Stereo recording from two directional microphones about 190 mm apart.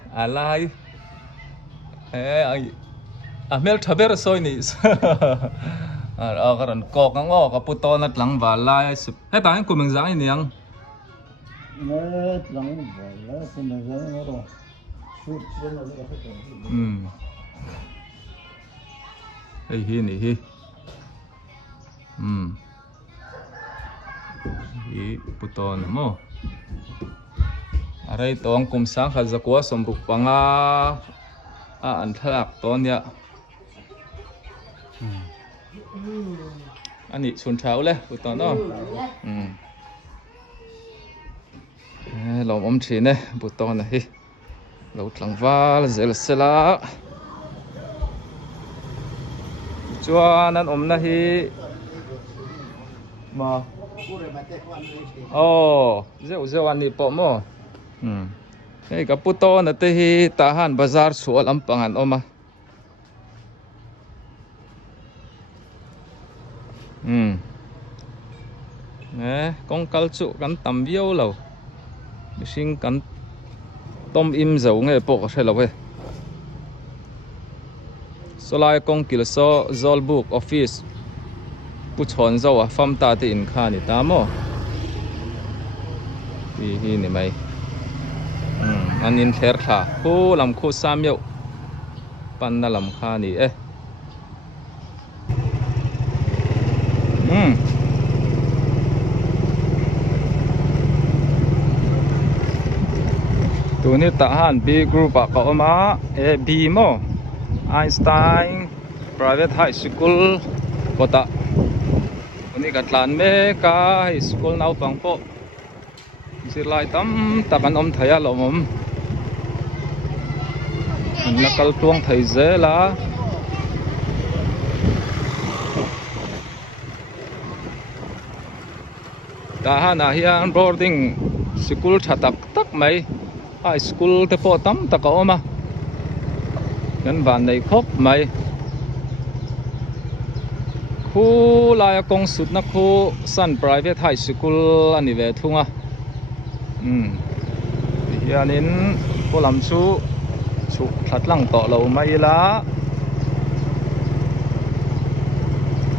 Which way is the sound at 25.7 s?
35° left (ahead or behind).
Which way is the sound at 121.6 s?
30° left (ahead or behind).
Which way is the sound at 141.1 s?
30° left (ahead or behind).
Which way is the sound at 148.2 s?
20° left (ahead or behind).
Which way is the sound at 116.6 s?
25° left (ahead or behind).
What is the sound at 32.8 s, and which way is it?
Speech, 5° left (ahead or behind).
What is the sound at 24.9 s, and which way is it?
Speech, 5° left (ahead or behind).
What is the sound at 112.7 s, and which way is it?
Speech, 25° left (ahead or behind).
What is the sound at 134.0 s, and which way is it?
Speech, 35° left (ahead or behind).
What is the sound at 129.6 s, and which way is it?
Speech, 25° left (ahead or behind).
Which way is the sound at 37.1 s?
5° left (ahead or behind).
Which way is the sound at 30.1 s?
5° left (ahead or behind).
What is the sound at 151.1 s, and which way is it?
Speech, 20° left (ahead or behind).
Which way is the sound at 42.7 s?
Centre (ahead or behind).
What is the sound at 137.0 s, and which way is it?
Speech, 25° left (ahead or behind).